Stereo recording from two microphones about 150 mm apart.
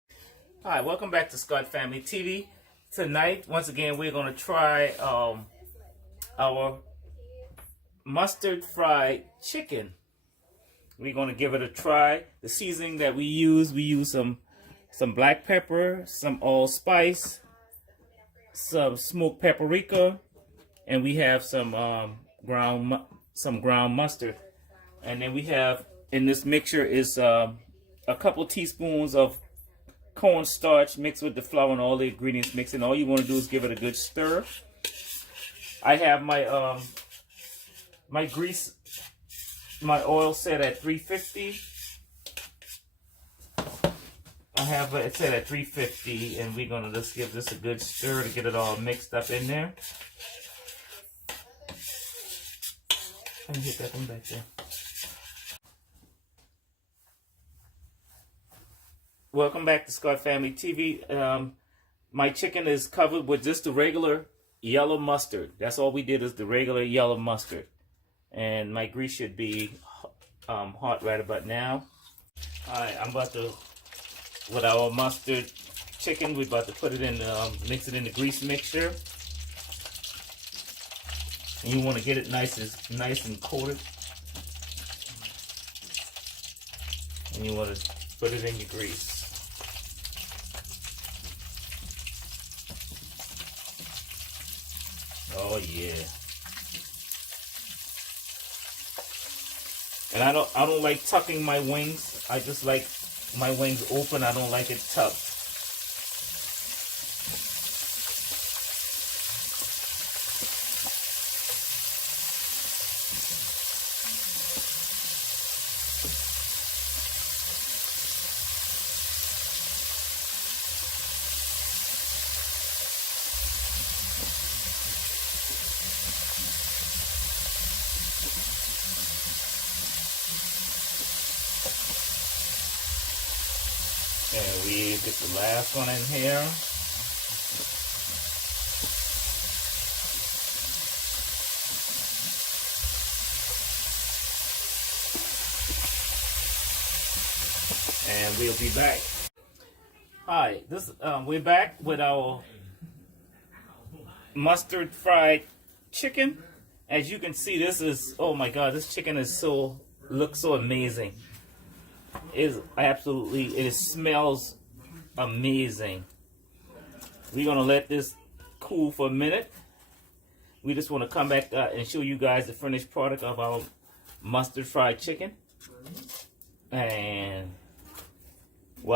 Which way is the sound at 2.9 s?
15° right (ahead or behind).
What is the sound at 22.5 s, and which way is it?
Speech, 80° right.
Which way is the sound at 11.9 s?
35° right (ahead or behind).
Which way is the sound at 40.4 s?
20° right (ahead or behind).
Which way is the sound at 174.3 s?
40° right (ahead or behind).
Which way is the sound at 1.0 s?
Centre (ahead or behind).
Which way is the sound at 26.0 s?
75° right (ahead or behind).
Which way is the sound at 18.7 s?
60° right (ahead or behind).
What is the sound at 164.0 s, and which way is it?
Speech, 40° right (ahead or behind).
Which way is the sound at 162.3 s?
50° right (ahead or behind).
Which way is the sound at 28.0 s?
50° right (ahead or behind).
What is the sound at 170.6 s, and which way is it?
Speech, 35° right (ahead or behind).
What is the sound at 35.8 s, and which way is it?
Speech, 20° right (ahead or behind).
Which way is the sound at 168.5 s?
45° right (ahead or behind).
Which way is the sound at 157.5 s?
45° right (ahead or behind).